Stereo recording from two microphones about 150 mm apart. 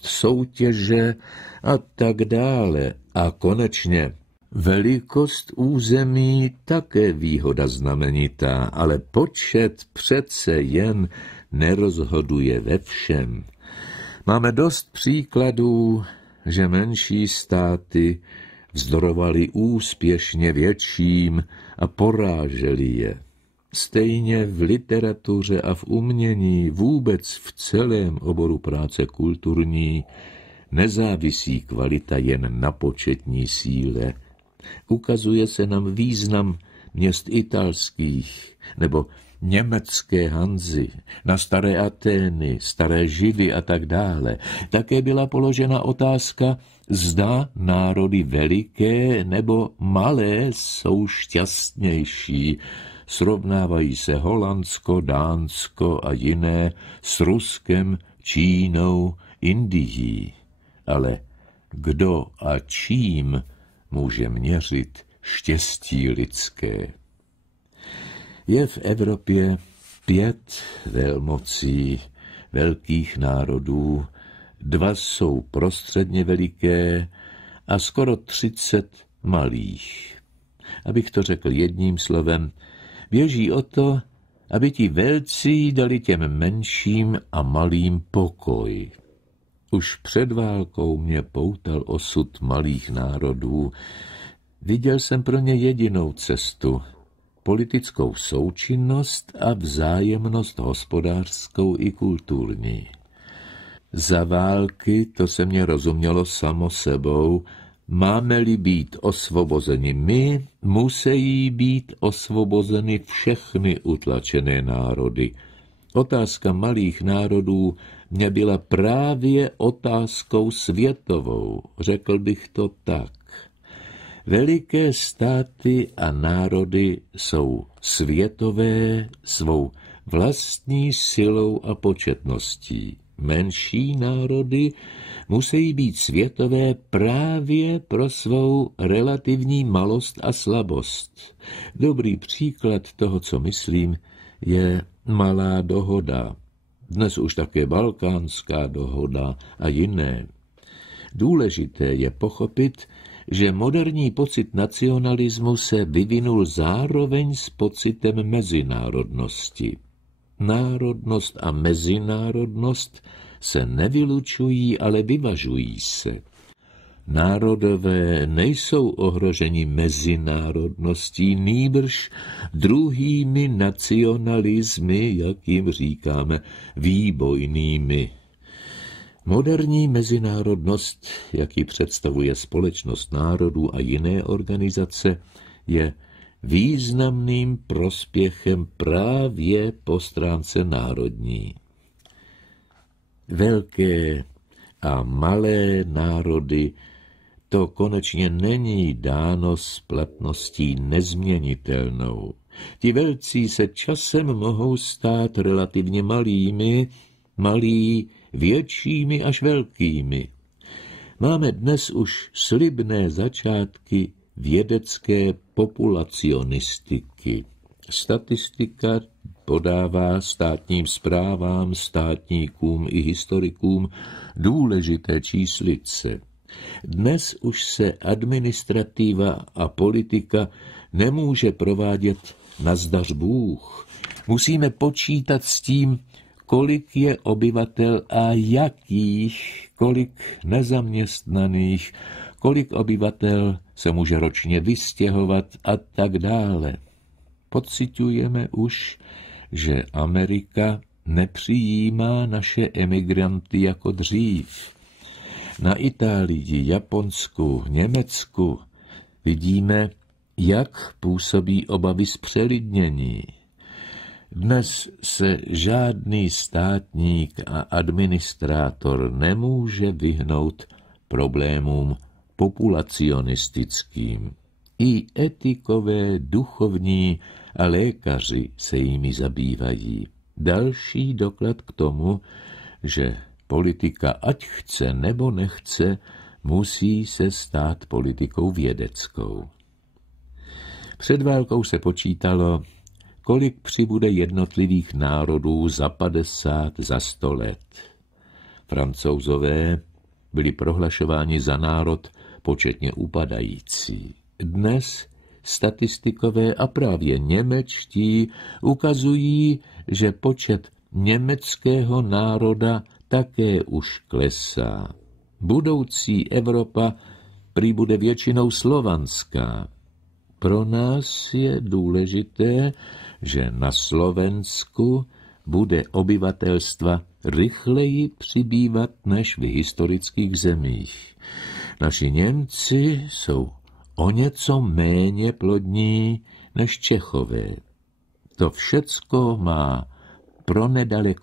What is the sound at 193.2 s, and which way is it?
Speech, 35° left (ahead or behind).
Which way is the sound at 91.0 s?
40° left (ahead or behind).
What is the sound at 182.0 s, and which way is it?
Speech, 45° left (ahead or behind).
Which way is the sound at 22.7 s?
30° left (ahead or behind).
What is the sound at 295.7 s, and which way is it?
Speech, 30° left (ahead or behind).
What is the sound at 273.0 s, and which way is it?
Speech, 30° left (ahead or behind).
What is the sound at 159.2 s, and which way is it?
Speech, 40° left (ahead or behind).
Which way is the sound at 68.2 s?
35° left (ahead or behind).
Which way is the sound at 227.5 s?
40° left (ahead or behind).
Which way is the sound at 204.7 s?
35° left (ahead or behind).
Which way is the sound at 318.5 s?
30° left (ahead or behind).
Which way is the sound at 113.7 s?
35° left (ahead or behind).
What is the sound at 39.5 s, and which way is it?
Speech, 45° left (ahead or behind).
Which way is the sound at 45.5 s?
40° left (ahead or behind).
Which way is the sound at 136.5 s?
45° left (ahead or behind).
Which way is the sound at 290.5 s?
35° left (ahead or behind).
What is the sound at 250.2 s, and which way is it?
Speech, 40° left (ahead or behind).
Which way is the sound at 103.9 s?
40° left (ahead or behind).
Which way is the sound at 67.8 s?
35° left (ahead or behind).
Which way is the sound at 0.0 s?
30° left (ahead or behind).